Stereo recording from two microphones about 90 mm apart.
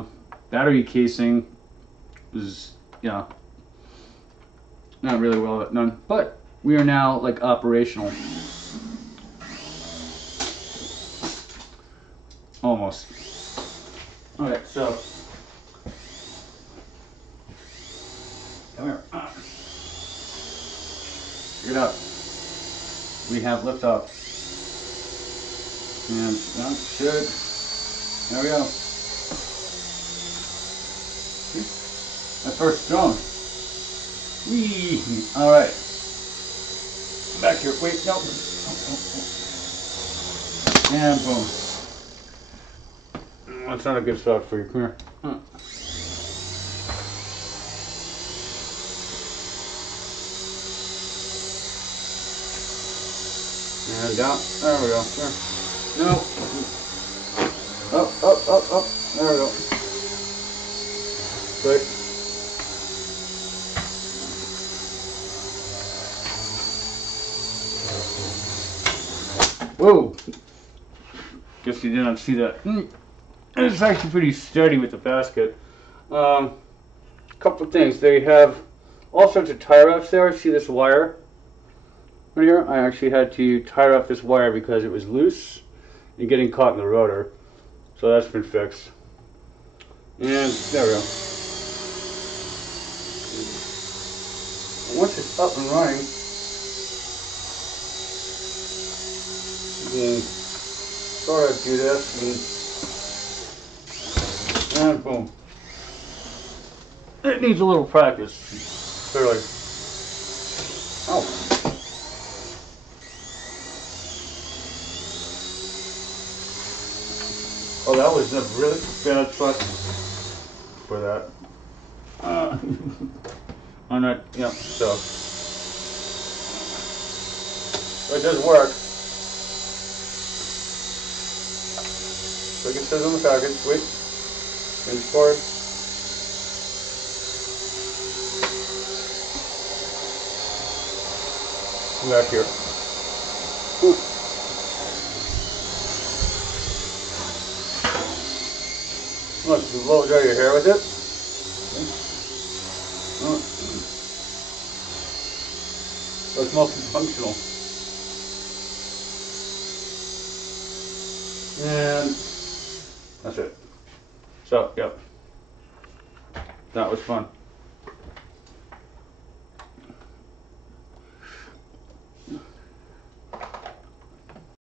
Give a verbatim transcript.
battery casing was, yeah, not really well done, but we are now like operational. Almost. Alright, so come here. Check it out. We have liftoff. And that should. There we go. That first drone. Whee! Alright. Back here. Wait, no. And boom. That's not a good spot for you. Come here. Huh. And down. There we go. There. No. Up, up, up, up. There we go. Good. Whoa. Guess you did not see that. Mm. It's actually pretty sturdy with the basket. Um, couple of things. They have all sorts of tie wraps there. See this wire right here? I actually had to tie wrap this wire because it was loose and getting caught in the rotor. So that's been fixed. And there we go. Once it's up and running, you can sort of do this and And boom. It needs a little practice, clearly. Oh. Oh, that was a really bad spot for that. Uh, I'm not, yeah, so. It does work. Like it says on the package, wait. Inch forward. Back here. Ooh. Look, you blow dry your hair with it. Oh. So it's multifunctional. And that's it. So, yep, that was fun.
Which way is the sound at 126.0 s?
5° right (ahead or behind).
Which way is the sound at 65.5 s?
30° left (ahead or behind).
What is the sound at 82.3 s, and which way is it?
Speech, 15° right (ahead or behind).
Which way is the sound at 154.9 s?
5° right (ahead or behind).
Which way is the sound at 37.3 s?
25° right (ahead or behind).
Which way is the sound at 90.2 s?
Centre (ahead or behind).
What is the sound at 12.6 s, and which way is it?
Speech, centre (ahead or behind).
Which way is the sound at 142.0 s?
20° right (ahead or behind).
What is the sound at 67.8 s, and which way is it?
Sliding door, 30° left (ahead or behind).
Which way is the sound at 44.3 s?
15° right (ahead or behind).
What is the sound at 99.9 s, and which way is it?
Speech, centre (ahead or behind).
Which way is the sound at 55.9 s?
15° left (ahead or behind).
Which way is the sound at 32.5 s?
15° right (ahead or behind).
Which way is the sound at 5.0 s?
5° right (ahead or behind).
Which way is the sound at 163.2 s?
10° right (ahead or behind).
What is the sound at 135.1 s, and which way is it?
Speech, 25° right (ahead or behind).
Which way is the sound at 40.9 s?
40° right (ahead or behind).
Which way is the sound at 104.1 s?
Centre (ahead or behind).